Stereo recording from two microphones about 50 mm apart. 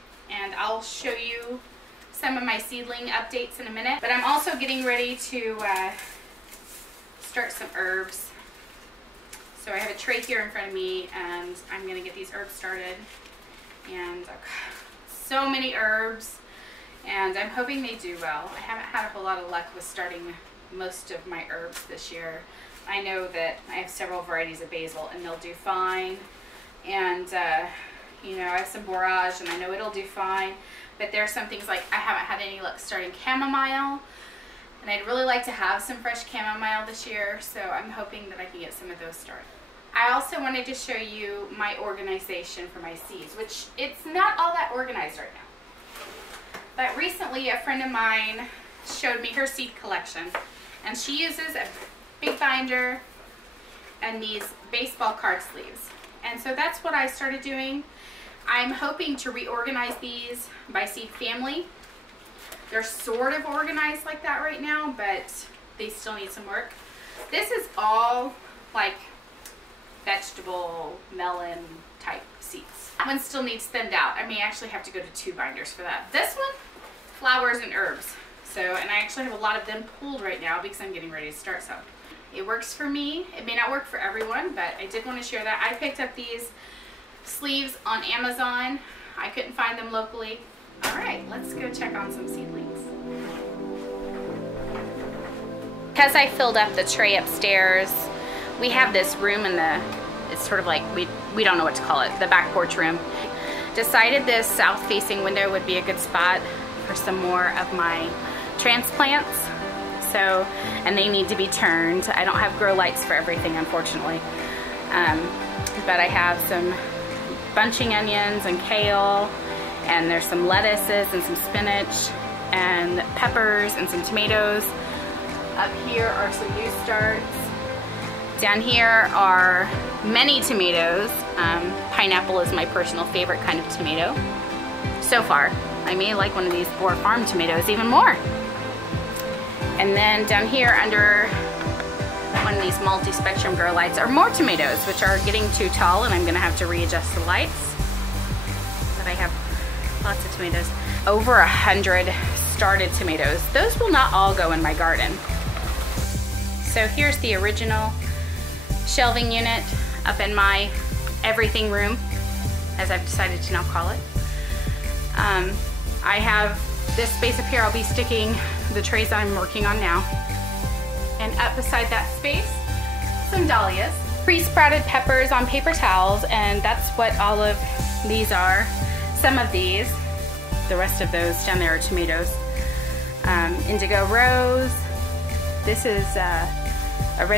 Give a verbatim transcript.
and I'll show you some of my seedling updates in a minute. But I'm also getting ready to uh, start some herbs. So I have a tray here in front of me, and I'm gonna get these herbs started. And uh, so many herbs, and I'm hoping they do well. I haven't had a whole lot of luck with starting most of my herbs this year. I know that I have several varieties of basil, and they'll do fine. And uh, you know, I have some borage, and I know it'll do fine. But there are some things like I haven't had any luck starting chamomile. And I'd really like to have some fresh chamomile this year, so I'm hoping that I can get some of those started. I also wanted to show you my organization for my seeds, which it's not all that organized right now. But recently a friend of mine showed me her seed collection, and she uses a big binder and these baseball card sleeves. And so that's what I started doing. I'm hoping to reorganize these by seed family. They're sort of organized like that right now, but they still need some work. This is all like vegetable, melon type seeds. That one still needs thinned out. I may actually have to go to two binders for that. This one, flowers and herbs. So, and I actually have a lot of them pulled right now because I'm getting ready to start some. It works for me. It may not work for everyone, but I did want to share that. I picked up these sleeves on Amazon. I couldn't find them locally. All right, let's go check on some seedlings. Because I filled up the tray upstairs, we have this room in the, it's sort of like, we, we don't know what to call it, the back porch room. Decided this south-facing window would be a good spot for some more of my transplants. So, and they need to be turned. I don't have grow lights for everything, unfortunately. Um, but I have some bunching onions and kale, and there's some lettuces and some spinach and peppers and some tomatoes. Up here are some new starts. Down here are many tomatoes. Um, pineapple is my personal favorite kind of tomato so far. I may like one of these Boer Farm tomatoes even more. And then down here under one of these multi-spectrum grow lights are more tomatoes, which are getting too tall, and I'm gonna have to readjust the lights. But I have lots of tomatoes. Over a hundred started tomatoes. Those will not all go in my garden. So here's the original shelving unit up in my everything room, as I've decided to now call it. Um, I have this space up here. I'll be sticking the trays that I'm working on now. And up beside that space, some dahlias. Pre-sprouted peppers on paper towels, and that's what all of these are. Some of these, the rest of those down there are tomatoes. Um, indigo rose. This is uh, a red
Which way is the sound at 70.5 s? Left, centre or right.
Centre.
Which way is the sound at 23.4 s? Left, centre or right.
Centre.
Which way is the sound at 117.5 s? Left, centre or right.
Left.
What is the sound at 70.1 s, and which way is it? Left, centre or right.
A woman's voice, centre.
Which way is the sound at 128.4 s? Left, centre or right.
Left.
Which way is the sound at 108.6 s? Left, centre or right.
Left.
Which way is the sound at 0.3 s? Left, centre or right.
Centre.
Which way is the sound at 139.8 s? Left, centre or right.
Left.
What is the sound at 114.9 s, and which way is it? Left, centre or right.
Speech, left.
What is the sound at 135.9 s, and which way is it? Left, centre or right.
Speech, centre.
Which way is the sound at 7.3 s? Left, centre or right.
Centre.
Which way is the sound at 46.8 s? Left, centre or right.
Centre.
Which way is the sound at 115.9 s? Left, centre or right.
Centre.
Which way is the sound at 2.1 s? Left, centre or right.
Centre.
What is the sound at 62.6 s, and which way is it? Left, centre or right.
A woman's voice, centre.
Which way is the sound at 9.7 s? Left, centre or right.
Centre.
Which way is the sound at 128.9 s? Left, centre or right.
Centre.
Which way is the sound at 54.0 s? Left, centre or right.
Centre.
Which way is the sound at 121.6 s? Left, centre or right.
Left.